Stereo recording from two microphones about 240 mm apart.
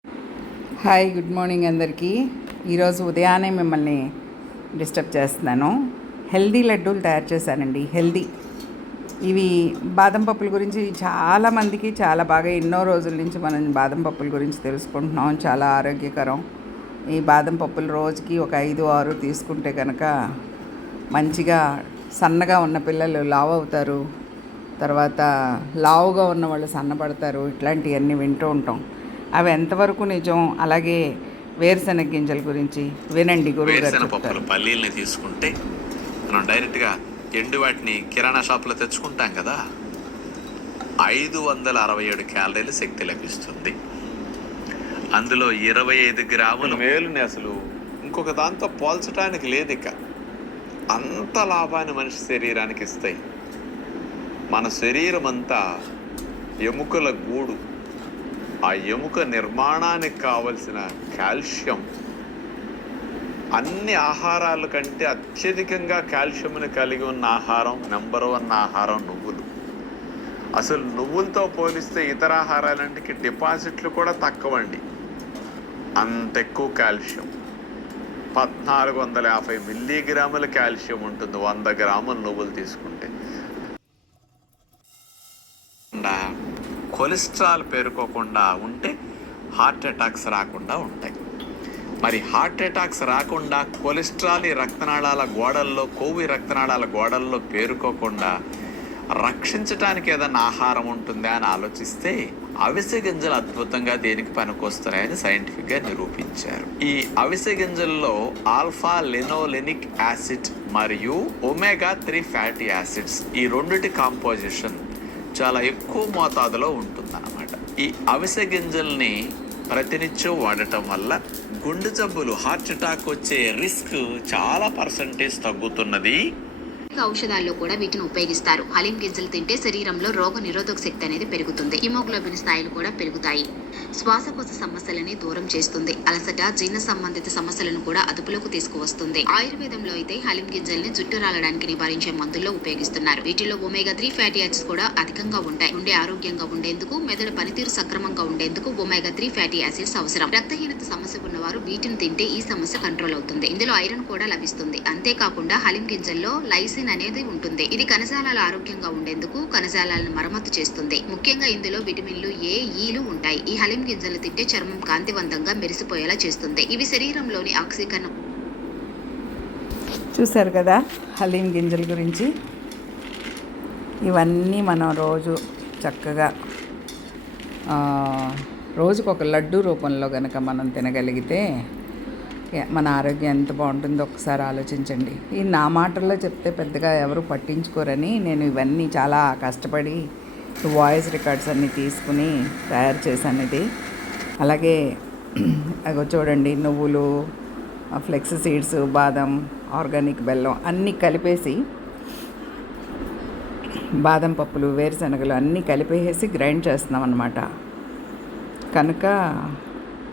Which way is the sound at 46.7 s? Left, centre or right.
Left.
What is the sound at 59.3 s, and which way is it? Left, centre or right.
Speech, left.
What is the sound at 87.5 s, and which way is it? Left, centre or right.
Speech, left.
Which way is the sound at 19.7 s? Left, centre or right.
Centre.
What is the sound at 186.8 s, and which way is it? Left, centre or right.
A woman's voice, centre.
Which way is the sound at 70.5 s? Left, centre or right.
Left.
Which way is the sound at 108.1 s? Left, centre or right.
Centre.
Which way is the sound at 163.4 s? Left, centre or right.
Left.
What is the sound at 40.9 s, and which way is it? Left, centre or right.
A man's voice, left.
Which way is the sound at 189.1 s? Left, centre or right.
Centre.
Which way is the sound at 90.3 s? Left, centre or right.
Left.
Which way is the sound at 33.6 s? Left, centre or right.
Left.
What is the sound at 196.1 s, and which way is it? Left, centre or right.
A woman's voice, centre.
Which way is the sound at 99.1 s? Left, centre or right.
Centre.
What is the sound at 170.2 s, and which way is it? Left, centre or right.
Speech, centre.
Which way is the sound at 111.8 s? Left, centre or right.
Centre.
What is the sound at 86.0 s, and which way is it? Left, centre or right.
Vehicle, left.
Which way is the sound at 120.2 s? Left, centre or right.
Left.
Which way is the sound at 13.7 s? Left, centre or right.
Centre.